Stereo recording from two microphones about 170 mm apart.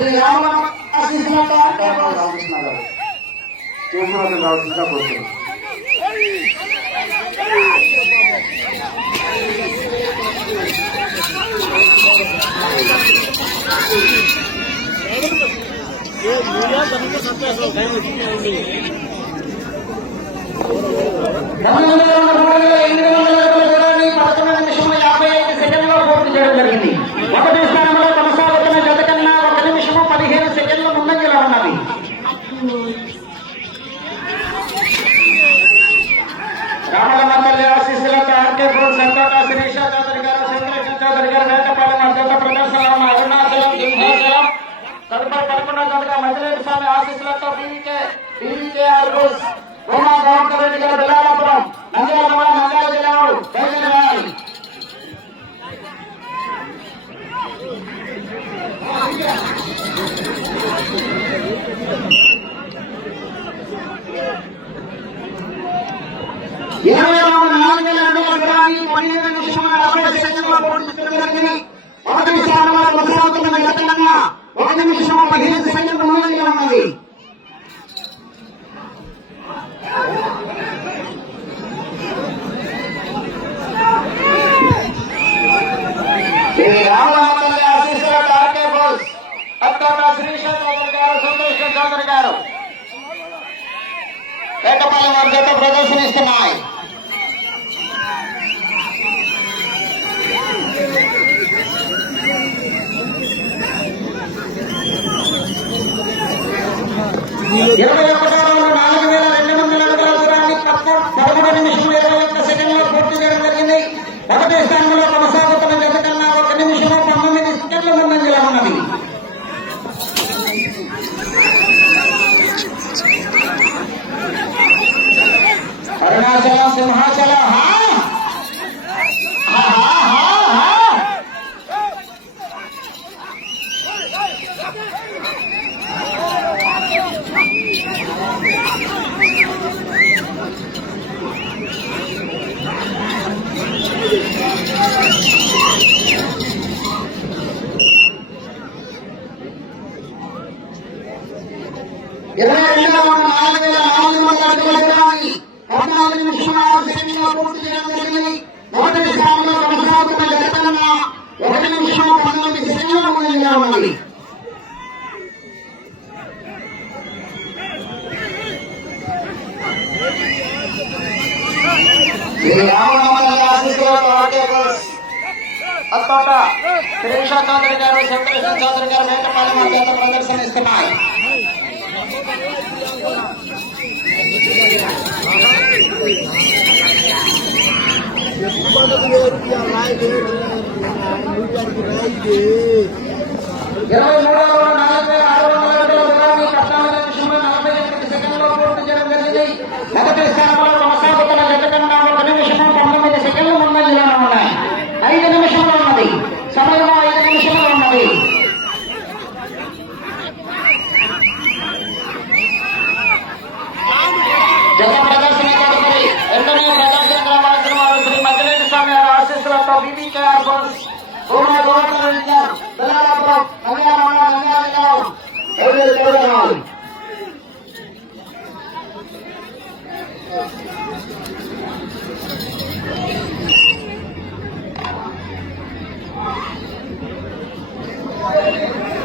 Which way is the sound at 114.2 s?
90° left.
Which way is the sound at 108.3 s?
90° left.